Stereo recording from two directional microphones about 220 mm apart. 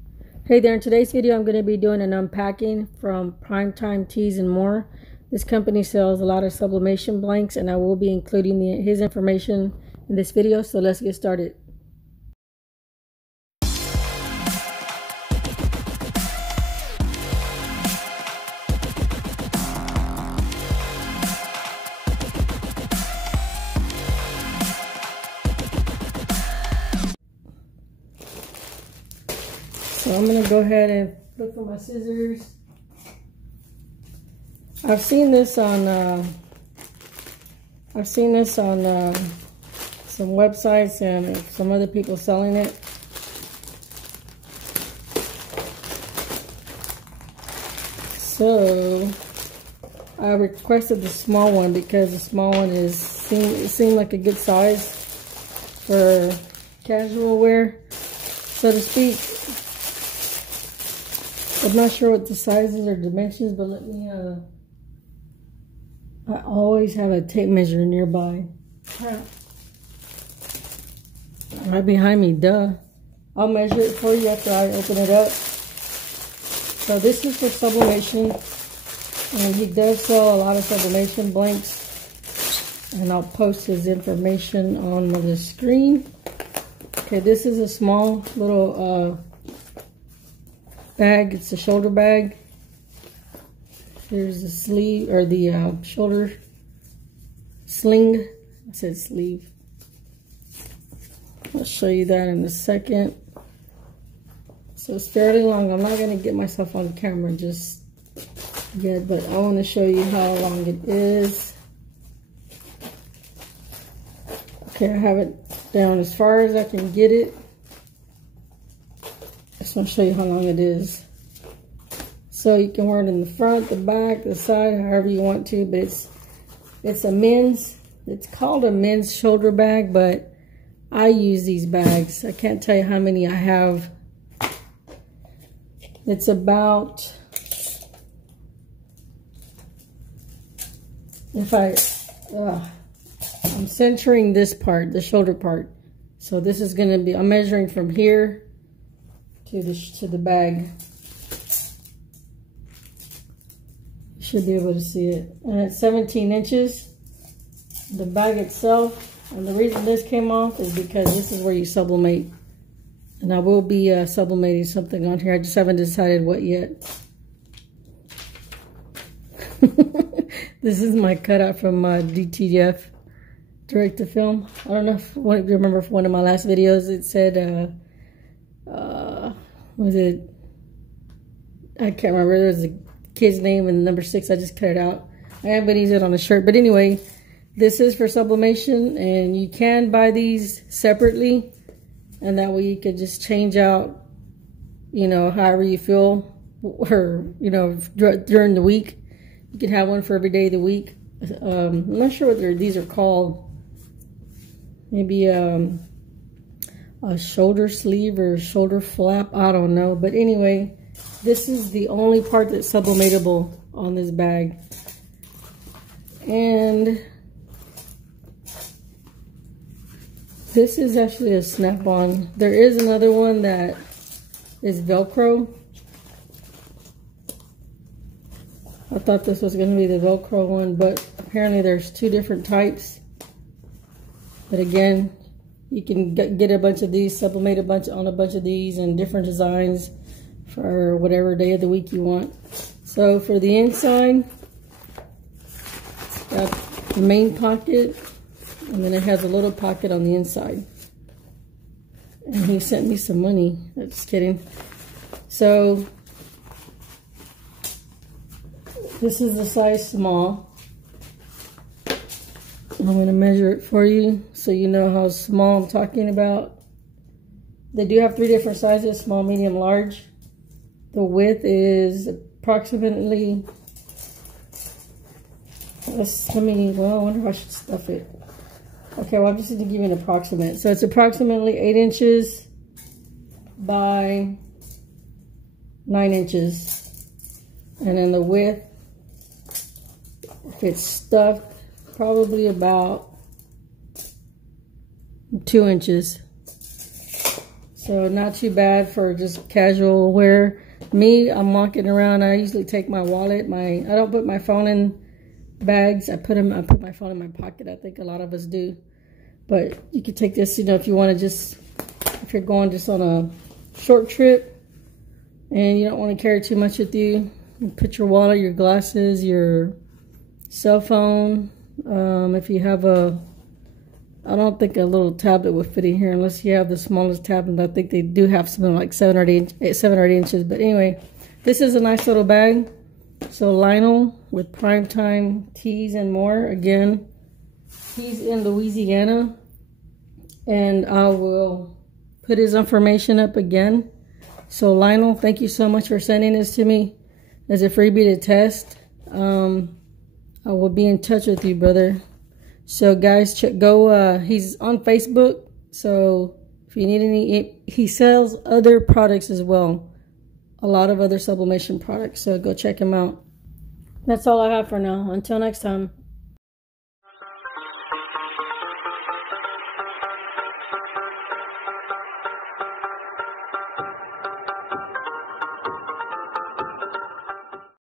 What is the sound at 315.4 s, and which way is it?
Speech, 45° right (ahead or behind).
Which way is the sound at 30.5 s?
45° right (ahead or behind).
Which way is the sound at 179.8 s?
45° right (ahead or behind).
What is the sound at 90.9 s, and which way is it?
Speech, 45° right (ahead or behind).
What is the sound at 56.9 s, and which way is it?
Speech, 50° right (ahead or behind).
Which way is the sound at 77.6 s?
35° right (ahead or behind).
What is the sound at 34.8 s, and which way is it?
Speech, 45° right (ahead or behind).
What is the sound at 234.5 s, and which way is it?
Speech, 45° right (ahead or behind).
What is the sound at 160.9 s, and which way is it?
Speech, 45° right (ahead or behind).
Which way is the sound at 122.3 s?
45° right (ahead or behind).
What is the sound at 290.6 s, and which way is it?
Speech, 45° right (ahead or behind).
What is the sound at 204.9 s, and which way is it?
Speech, 50° right (ahead or behind).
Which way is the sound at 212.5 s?
45° right (ahead or behind).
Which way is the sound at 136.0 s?
45° right (ahead or behind).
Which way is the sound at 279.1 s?
35° right (ahead or behind).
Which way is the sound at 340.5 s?
35° right (ahead or behind).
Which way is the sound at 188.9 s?
50° right (ahead or behind).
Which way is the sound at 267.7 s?
35° right (ahead or behind).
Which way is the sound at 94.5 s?
45° right (ahead or behind).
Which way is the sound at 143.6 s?
40° right (ahead or behind).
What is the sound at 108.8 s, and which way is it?
Speech, 40° right (ahead or behind).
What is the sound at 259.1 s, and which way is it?
Speech, 35° right (ahead or behind).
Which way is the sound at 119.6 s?
45° right (ahead or behind).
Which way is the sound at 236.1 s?
50° right (ahead or behind).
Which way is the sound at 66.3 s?
35° right (ahead or behind).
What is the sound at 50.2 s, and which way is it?
Speech, 50° right (ahead or behind).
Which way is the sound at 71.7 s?
50° right (ahead or behind).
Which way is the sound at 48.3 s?
45° right (ahead or behind).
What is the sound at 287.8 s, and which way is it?
Speech, 45° right (ahead or behind).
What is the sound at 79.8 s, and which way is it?
Speech, 40° right (ahead or behind).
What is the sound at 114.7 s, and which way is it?
Speech, 45° right (ahead or behind).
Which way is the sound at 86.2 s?
5° left (ahead or behind).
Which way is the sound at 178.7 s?
50° right (ahead or behind).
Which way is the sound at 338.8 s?
40° right (ahead or behind).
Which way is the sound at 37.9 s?
50° right (ahead or behind).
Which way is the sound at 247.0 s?
50° right (ahead or behind).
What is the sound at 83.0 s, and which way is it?
Speech, 45° right (ahead or behind).